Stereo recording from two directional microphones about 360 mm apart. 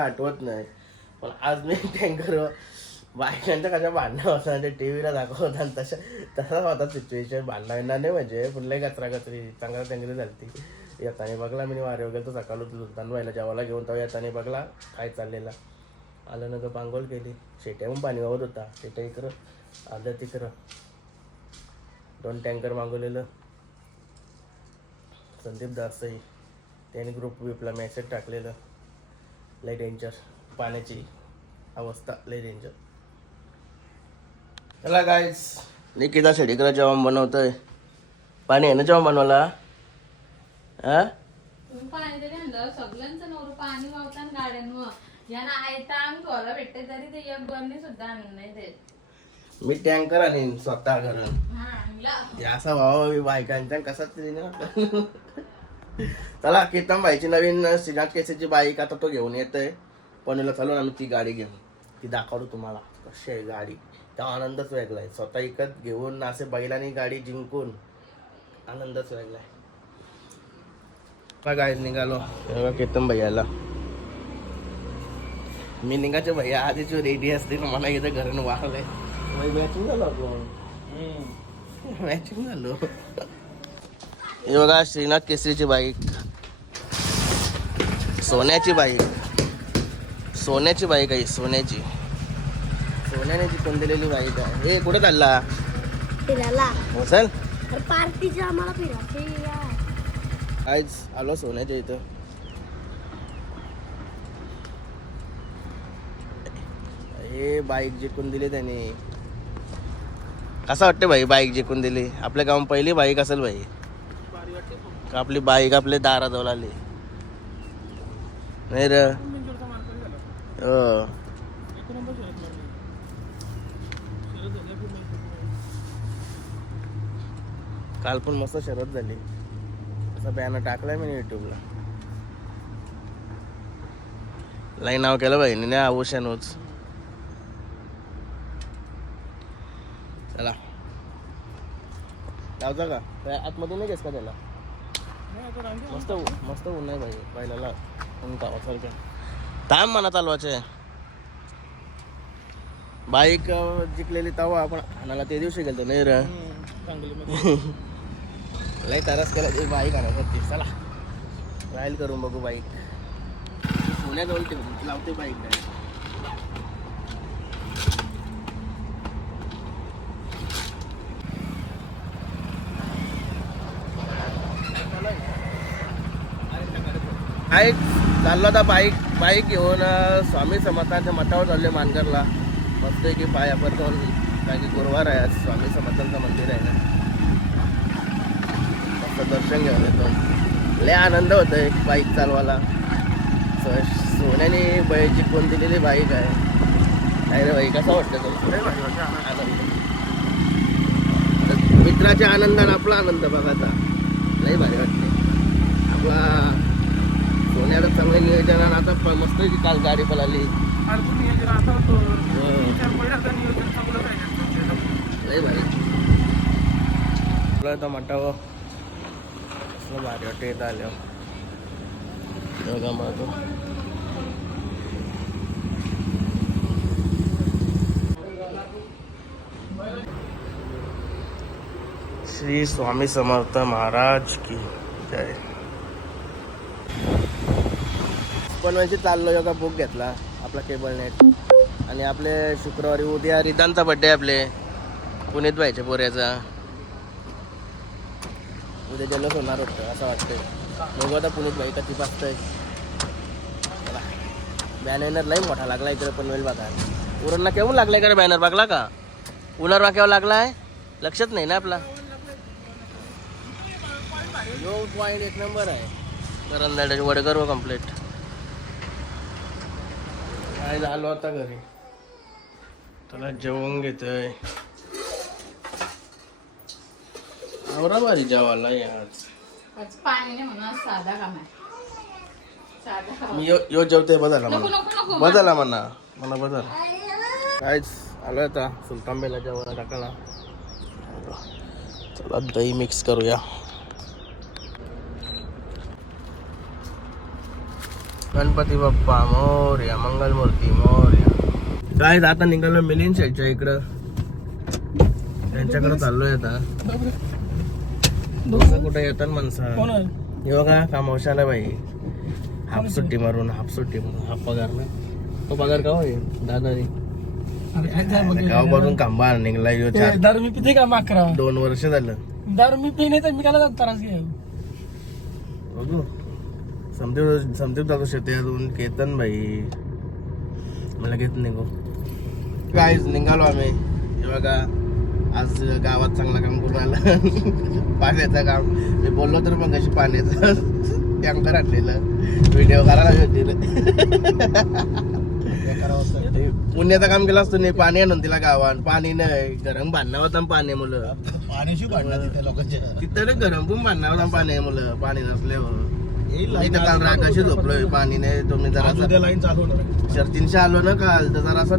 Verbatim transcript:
आठवत नाही, पण आज मी टँकर बायकांच्या कशा भांडणं होतात ते टी व्हीला दाखवतात आणि तशा तसाच होता सिच्युएशन. भांडणं नाही म्हणजे पुन्हा कचरा कचरी चांगला टँकरी झाली. येताना बघला मी वारे वगैरे तो सकाळ सुलतान व्हायला जेवायला घेऊन तो येताना बघला काय चाललेला. आलं ना तर पांगोल केली. शेट्या पण पाणी वाहत होता. शेट्या इकडं आलं तिकडं दोन टँकर मागवलेलं. संदीप दासही त्याने ग्रुप विपला मेसेज टाकलेलं लय डेंजर पाण्याची अवस्था लय डेंजर. चला गाईज निकिता शेडीकरा जेवण बनवतोय. पाणी आहे ना जेवण बनवला. हा पाणी तरी आणलं सगळ्यांचं नवरं पाणी वावताना गाड्यांवर यांना आयता आम्ही थोडा भेटते तरी ते एक बरणी सुद्धा आणून नाही देत. मी टँकर आणीन स्वतः घरून असा भावा बायकांच्या कसा तरी ना. चला केतन भाईची नवीन श्रीनाथ केसेची बाईक आता तो घेऊन येतोय. पणला चालून आम्ही ती गाडी घेऊन ती दाखवतो तुम्हाला कशी आहे गाडी. त्या आनंदच वेगळा आहे. स्वतः इकत घेऊन असे बैलांनी गाडी जिंकून आनंदच वेगळा आहे. गाडी निघालो केतन भैयाला. मी निघाचे भैया आधीच रेडी असते ना. मला इथं घरून वाहलंय. मॅचिंग झालो आपण मॅचिंग झालो. हे बघा श्रीनाथ केसरीची बाईक. सोन्याची बाईक सोन्याची बाईक आहे. सोन्याची सोन्याने जिंकून दिलेली बाईक आहे. हे कुठे चालला फिरायला चल पार्टीच्या आम्हाला फिरायची. आज आलो सोन्याच्या इथं. हे बाईक जिंकून दिली त्याने. कसं वाटते भाई बाईक जिंकून दिली. आपल्या गावात पहिली बाईक असेल भाई. आपली बाईक आपले दाराजवळ आली नाही रे. काल पण मस्त शरद झाली. असा बॅनर टाकलाय मी युट्यूबला. लाई नाव केलं बहिणीने आभूषणच. चला लावता का आतमधून नाही घेस का त्याला. मस्त मस्त ऊन आहे भाई बैलाला ऊन कावासारख्या. टाइम म्हणा चालवायचे. बाईक जिंकलेली तवा आपण आणायला ते दिवशी गेलतो नाही रे. लय तरस केला बाईक आणायसाठी. चला ट्रायल करून बघू बाईक. पुण्याजवळ लावते बाईक नाही. बाईक चाललो आता. बाईक बाईक घेऊन स्वामी समर्थांच्या मठावर चालले मानगरला. मस्त की पाय आपण कारण की गुरुवार आहे आज. स्वामी समर्थांचं मंदिर आहे ना. असं दर्शन घेऊन येतो. लय आनंद होतो एक बाईक चालवायला. सोन्याने बैची कोण दिलेली बाईक आहे. काय रे बाई, कसं वाटतं तुला? मित्राच्या आनंदात आपला आनंद बघायचा लय भारी वाटते. आपला सोन्याला चांगलं नियोजन. आता मस्त काल गाडी पळाली. लय भारी आपलं मटावं असं भारी वाटते. येत आलं बघा मग श्री स्वामी समर्थ महाराज की जय. पण म्हणजे चाललो योगा बुक घेतला आपला केबल नेट. आणि आपले शुक्रवारी उद्या रिदानचा बड्डे आपले पुण्यात व्हायच्या पोऱ्याचा. उद्या जल्लोष होणार होतं असं वाटतंय. मग आता पुण्यात बाई कधी पाचतंय. बॅनर लई मोठा लागला इकडे पनवेल बघा. उरणला केव्हा लागलाय का बॅनर बघला का? उन्हार वाक्यावर लागलाय लक्षात नाही ना आपला. यो पॉईंट एक नंबर आहे. करंदाड्याचे वडगर व कम्प्लीट. काय झालो आता घरी त्याला जेवण घेतोय. नवरा बारी जेवायला आज साधा काम आहे. मी यो जेवते बदला म्हणा बदला म्हणा म्हणा बदल. कायच आलो आता सुलतानबेला जेवायला टाकायला. चला दही मिक्स करूया. गणपती बाप्पा मोरया. मंगलमूर्ती मोरया. काय आता निघालो मिलिंद शेटच्या इकडं. त्यांच्याकडे चाललोय आता. दोघं कुठे येतात माणसं. योगा कामावशाला बाई हाफ सुट्टी मारून हाफ सुट्टी मारून हाफ पगार ना. तो पगार का होईल दादानी गावापासून खांबा निघला. दारू मी पिते का माकरा. दोन वर्ष झालं दारू मी पिणे तर मी त्याला त्रास घे बघू. समदेव समदेव दादा शेतातून केतन बाई मला घेत निघू. काय निघालो आम्ही बघा. आज गावात चांगला काम करून आला. पाण्याचं काम मी बोललो तर मग अशी पाण्याचं टँकर आणलेलं व्हिडिओ करायला होती. पुण्याचं काम केलं असतं नाही. पाणी आणून तिला गावात पाणी नाही. गरम बांधणं होता पाणी मुलं. पाण्याशी लोकांच्या तिथं गरम पण बांधणं होता पाणी मुलं. पाणी नसल्यावर काल रागाशी झोपलोय. पाणी नाही. तुम्ही जरा तीनशे आलो ना काल तर जरा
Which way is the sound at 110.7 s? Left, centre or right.
Centre.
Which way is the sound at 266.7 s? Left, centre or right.
Centre.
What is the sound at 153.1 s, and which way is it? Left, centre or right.
Speech, right.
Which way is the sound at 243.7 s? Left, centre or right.
Centre.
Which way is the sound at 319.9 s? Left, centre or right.
Centre.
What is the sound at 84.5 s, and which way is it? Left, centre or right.
Speech, centre.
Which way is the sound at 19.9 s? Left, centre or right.
Centre.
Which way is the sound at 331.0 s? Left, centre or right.
Centre.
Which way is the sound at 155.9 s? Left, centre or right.
Right.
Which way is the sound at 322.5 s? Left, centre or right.
Centre.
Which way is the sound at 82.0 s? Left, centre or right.
Centre.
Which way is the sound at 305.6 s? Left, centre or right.
Centre.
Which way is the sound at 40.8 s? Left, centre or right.
Centre.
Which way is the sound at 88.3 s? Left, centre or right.
Centre.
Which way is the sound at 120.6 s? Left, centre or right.
Centre.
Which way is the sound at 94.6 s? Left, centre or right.
Centre.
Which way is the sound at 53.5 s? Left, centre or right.
Centre.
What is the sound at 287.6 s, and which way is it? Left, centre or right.
Speech, centre.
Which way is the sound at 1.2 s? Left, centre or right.
Centre.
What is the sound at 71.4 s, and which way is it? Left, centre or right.
Speech, centre.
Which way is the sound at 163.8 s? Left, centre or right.
Centre.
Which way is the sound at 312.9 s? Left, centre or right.
Centre.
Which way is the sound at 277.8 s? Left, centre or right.
Centre.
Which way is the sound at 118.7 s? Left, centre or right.
Centre.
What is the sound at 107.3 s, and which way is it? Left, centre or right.
Speech, centre.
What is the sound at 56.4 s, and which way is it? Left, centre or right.
Speech, centre.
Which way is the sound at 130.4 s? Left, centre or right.
Centre.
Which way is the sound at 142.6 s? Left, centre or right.
Centre.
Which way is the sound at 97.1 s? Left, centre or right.
Centre.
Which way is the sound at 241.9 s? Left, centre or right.
Centre.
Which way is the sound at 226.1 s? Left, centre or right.
Centre.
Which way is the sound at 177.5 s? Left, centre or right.
Centre.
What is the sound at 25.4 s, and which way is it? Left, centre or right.
Speech, centre.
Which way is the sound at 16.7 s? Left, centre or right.
Centre.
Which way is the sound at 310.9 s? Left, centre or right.
Centre.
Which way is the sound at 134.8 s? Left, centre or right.
Centre.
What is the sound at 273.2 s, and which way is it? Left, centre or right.
Speech, centre.